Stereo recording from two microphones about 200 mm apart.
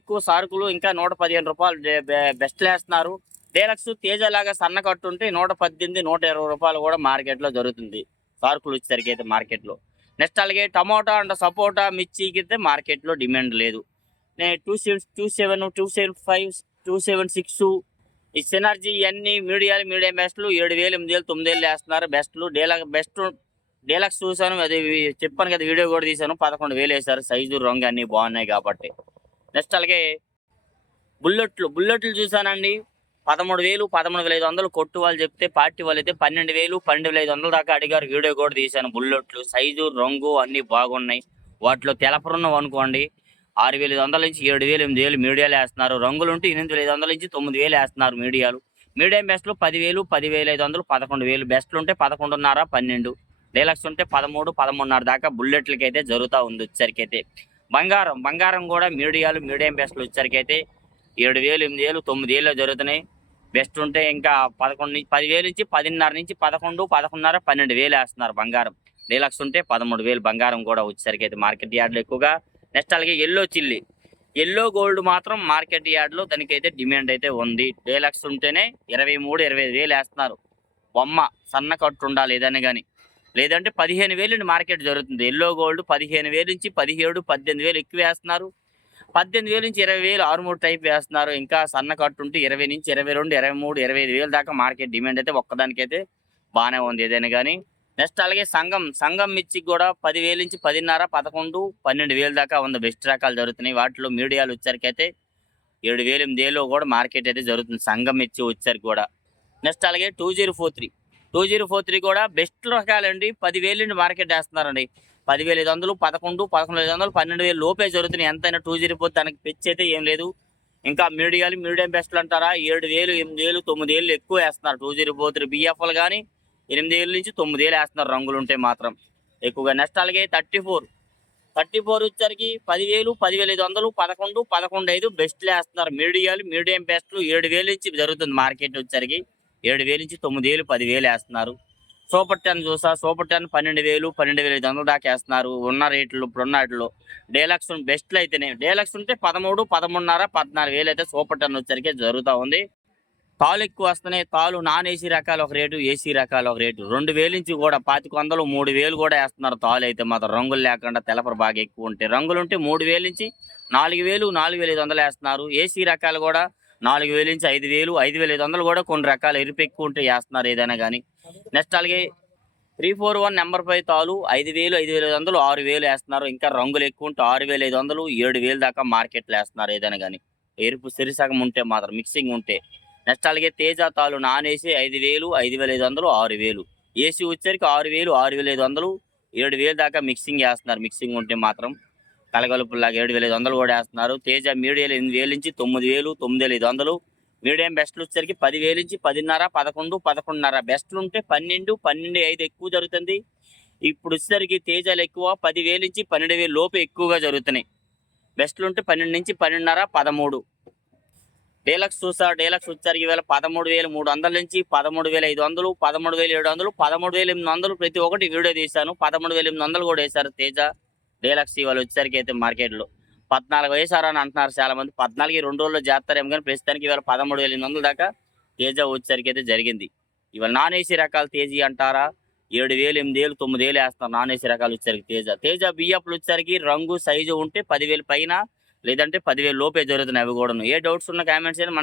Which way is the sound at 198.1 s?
5° right (ahead or behind).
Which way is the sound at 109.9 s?
5° right (ahead or behind).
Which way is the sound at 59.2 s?
35° right (ahead or behind).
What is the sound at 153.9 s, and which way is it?
Speech, centre (ahead or behind).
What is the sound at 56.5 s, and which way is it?
Speech, 40° right (ahead or behind).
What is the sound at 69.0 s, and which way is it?
Speech, centre (ahead or behind).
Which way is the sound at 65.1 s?
5° right (ahead or behind).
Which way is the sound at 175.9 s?
5° right (ahead or behind).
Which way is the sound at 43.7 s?
5° right (ahead or behind).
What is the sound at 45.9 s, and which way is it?
Speech, 40° right (ahead or behind).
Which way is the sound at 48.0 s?
35° right (ahead or behind).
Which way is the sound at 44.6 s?
40° right (ahead or behind).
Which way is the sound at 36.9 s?
Centre (ahead or behind).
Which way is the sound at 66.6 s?
35° right (ahead or behind).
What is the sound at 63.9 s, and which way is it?
Speech, 5° right (ahead or behind).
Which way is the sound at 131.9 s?
5° right (ahead or behind).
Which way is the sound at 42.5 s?
35° right (ahead or behind).